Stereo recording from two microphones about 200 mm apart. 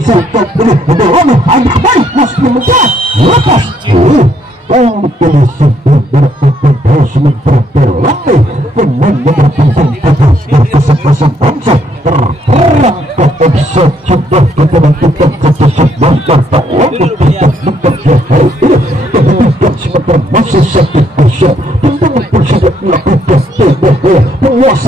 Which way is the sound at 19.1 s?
40° right (ahead or behind).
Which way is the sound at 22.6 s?
40° right (ahead or behind).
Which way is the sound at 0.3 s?
40° right (ahead or behind).